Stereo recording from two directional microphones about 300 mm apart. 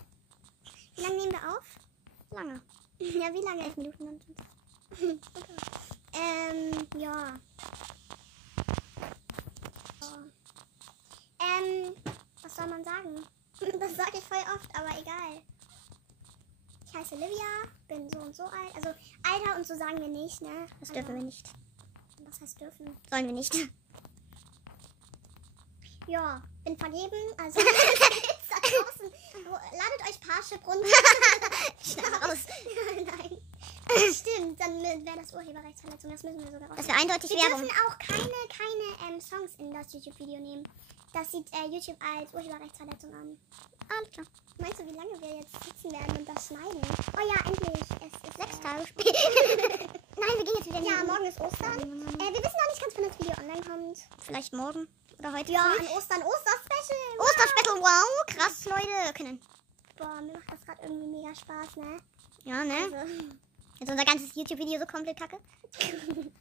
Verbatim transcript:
Wie lange nehmen wir auf? Lange. Ja, wie lange? Elf Minuten und so. Okay. Ähm, ja. Oh. Ähm, was soll man sagen? Das sage ich voll oft, aber egal. Ich heiße Livia, bin so und so alt. Also, Alter und so sagen wir nicht, ne? Das also, dürfen wir nicht. Was heißt dürfen? Sollen wir nicht. Ja, bin vergeben, also da draußen, ladet euch Parship runter. Schnell raus. Nein. Stimmt, dann wäre das Urheberrechtsverletzung, das müssen wir sogar raus. Das wäre eindeutig wir Werbung. Wir dürfen auch keine, keine ähm, Songs in das YouTube-Video nehmen. Das sieht äh, YouTube als Urheberrechtsverletzung an. Alles klar. Meinst du, wie lange wir jetzt sitzen werden und das schneiden? Oh ja, endlich. Es ist sechs Tage später. Nein, wir gehen jetzt wieder in Ja, morgen ist Ostern. Äh, wir wissen noch nicht ganz, wann das Video online kommt. Vielleicht morgen oder heute. Ja, an Ostern. Osterspecial. Wow. Osterspecial, wow. Krass, Leute. Können. Boah, mir macht das gerade irgendwie mega Spaß, ne? Ja, ne? Also. Jetzt unser ganzes YouTube-Video so komplett kacke.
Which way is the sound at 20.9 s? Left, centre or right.
Centre.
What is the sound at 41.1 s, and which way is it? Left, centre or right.
A child's voice, right.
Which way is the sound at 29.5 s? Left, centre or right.
Right.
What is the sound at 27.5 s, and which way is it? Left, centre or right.
A child's voice, centre.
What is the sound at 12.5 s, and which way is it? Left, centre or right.
A child's voice, right.